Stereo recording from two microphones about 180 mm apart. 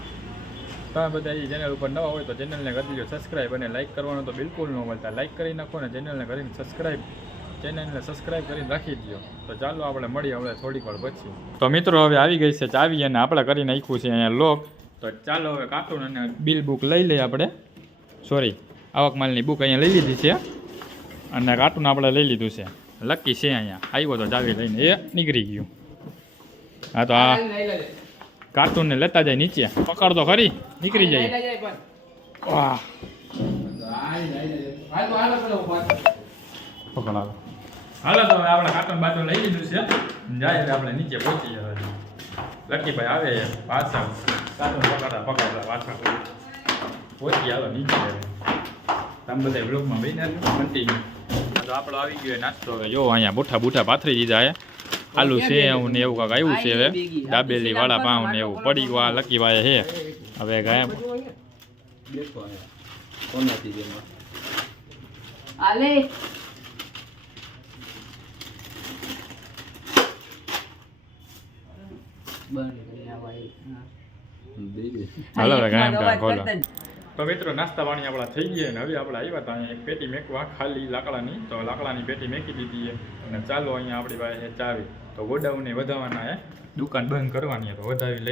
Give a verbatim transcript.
તમે બધા એ ચેનલ ઉપર નવા હોય તો ચેનલને કરી દેજો સબસ્ક્રાઈબ અને લાઇક કરવાનું તો બિલકુલ ન ભૂલતા. લાઇક કરી નાખો ને ચેનલને કરીને સબસ્ક્રાઈબ ચેનલને સબસ્ક્રાઈબ કરીને રાખી દો. તો ચાલો આપણે મળીએ હવે થોડીક વાર પછી. તો મિત્રો હવે આવી ગઈ છે ચાવી અને આપણે કરી નાખ્યું છે અહીંયા લોક. તો ચાલો હવે કાર્ટૂન અને બિલ બુક લઈ લઈએ આપણે. સોરી આવક માલની બુક અહીંયા લઈ લીધી છે અને કાર્ટૂન આપણે લઈ લીધું છે. લકી છે અહીંયા આવ્યો તો ચાવી લઈને એ નીકળી ગયું. હા તો આ કાર્ટૂનને લેતા જાય નીચે પકડ તો ખરી નીકળી જાય. વાહ પકડાવો. હાલો તો હવે આપણે કાર્ટૂન બાટો લઈ લીધું છે. જાય એટલે આપણે નીચે પહોંચી જવા. લકીભાઈ આવે પાછળ કાર્ટૂન પકડતા પકડતા પાછળ પહોંચી આવે નીચે. તમે બધા બ્લોગમાં બેઠા કન્ટિન્યુ. તો આપણો આવી ગયો નાસ્તો. હવે જો અહીંયા બુઠા બુઠા પાથરી દીધા છે. આલુ સેવ ને એવું કાંક આવ્યું છે. હવે દાબેલી વાળા પાઉં ને એવું પડી ગયું. લકીભાઈ હે હવે ગાય હાલો ગાય ખોલો. તો મિત્રો નાસ્તા પાણી આપણા થઈ ગયા ને હવે આપણે આવ્યા હતા અહીંયા એક પેટી મેકવા ખાલી લાકડાની. તો લાકડાની પેટી મેકી દીધી અને ચાલો અહીંયા આપણી પાસે ચાવી. તો ગોડાઉનને વધારવાના હે દુકાન બંધ કરવાની તો વધાવી લઈ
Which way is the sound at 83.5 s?
5° left (ahead or behind).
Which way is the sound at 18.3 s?
5° left (ahead or behind).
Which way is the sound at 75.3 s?
5° left (ahead or behind).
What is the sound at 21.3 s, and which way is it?
Speech, 15° left (ahead or behind).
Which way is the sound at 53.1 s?
10° right (ahead or behind).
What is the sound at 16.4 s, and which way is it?
Speech, 20° right (ahead or behind).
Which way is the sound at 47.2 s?
Centre (ahead or behind).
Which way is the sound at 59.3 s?
30° left (ahead or behind).